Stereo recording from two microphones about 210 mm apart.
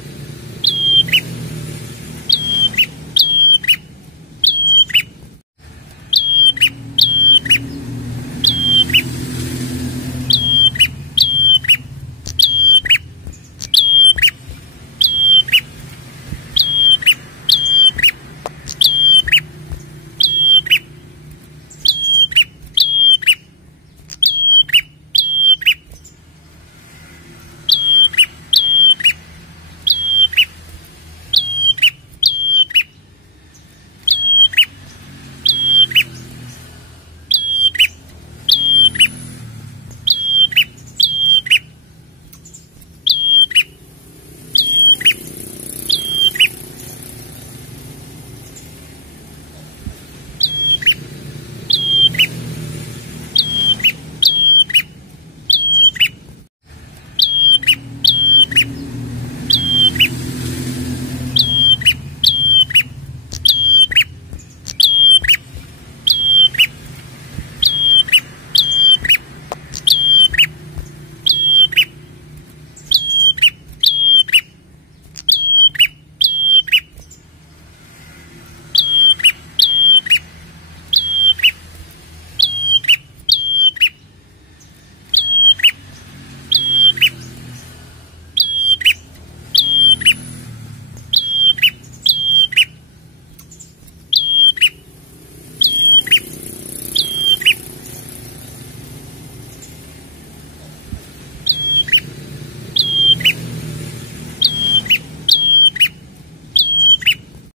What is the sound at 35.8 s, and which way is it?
Bird, 35° right (ahead or behind).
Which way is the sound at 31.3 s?
20° right (ahead or behind).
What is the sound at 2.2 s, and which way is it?
Bird, 20° left (ahead or behind).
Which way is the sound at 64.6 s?
25° left (ahead or behind).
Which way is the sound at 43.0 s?
25° left (ahead or behind).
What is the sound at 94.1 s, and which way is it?
Bird, 25° left (ahead or behind).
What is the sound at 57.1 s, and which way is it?
Bird, 20° left (ahead or behind).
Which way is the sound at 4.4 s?
10° left (ahead or behind).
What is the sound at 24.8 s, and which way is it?
Bird, 35° right (ahead or behind).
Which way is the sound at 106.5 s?
10° left (ahead or behind).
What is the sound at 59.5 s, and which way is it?
Bird, 35° right (ahead or behind).